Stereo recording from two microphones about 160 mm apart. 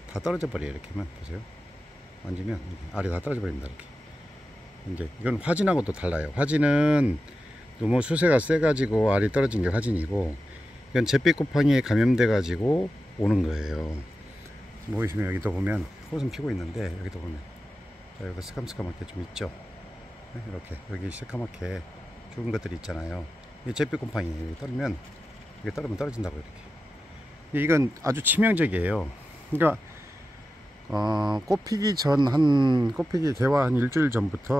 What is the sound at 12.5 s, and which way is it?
Speech, 20° left (ahead or behind).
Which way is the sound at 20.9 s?
5° right (ahead or behind).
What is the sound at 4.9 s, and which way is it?
Speech, 10° right (ahead or behind).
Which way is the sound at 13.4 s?
5° right (ahead or behind).